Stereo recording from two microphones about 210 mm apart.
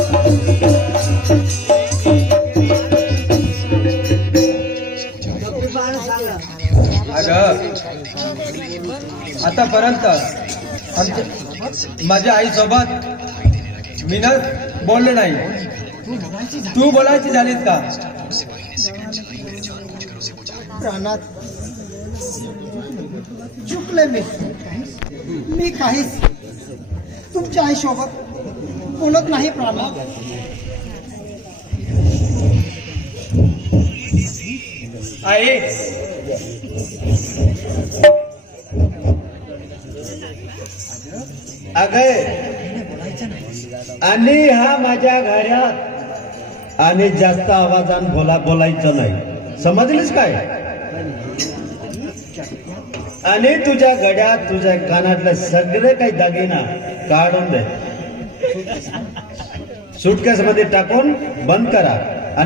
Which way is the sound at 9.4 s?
45° right (ahead or behind).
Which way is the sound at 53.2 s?
40° left (ahead or behind).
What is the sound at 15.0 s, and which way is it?
A man's voice, 45° left (ahead or behind).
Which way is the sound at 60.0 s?
40° left (ahead or behind).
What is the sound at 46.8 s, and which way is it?
A man's voice, 40° left (ahead or behind).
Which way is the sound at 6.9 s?
45° right (ahead or behind).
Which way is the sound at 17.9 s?
45° right (ahead or behind).